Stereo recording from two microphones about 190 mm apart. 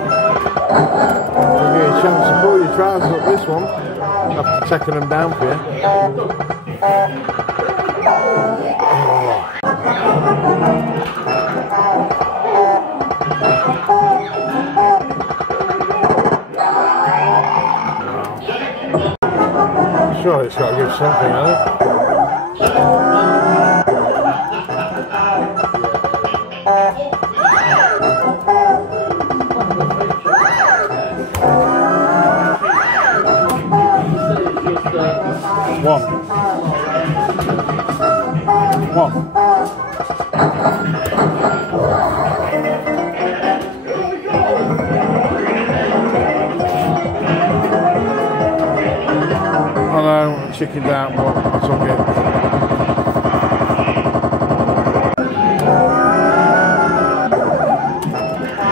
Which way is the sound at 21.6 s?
40° right (ahead or behind).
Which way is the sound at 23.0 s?
35° right (ahead or behind).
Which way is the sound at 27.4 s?
35° right (ahead or behind).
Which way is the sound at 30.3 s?
30° right (ahead or behind).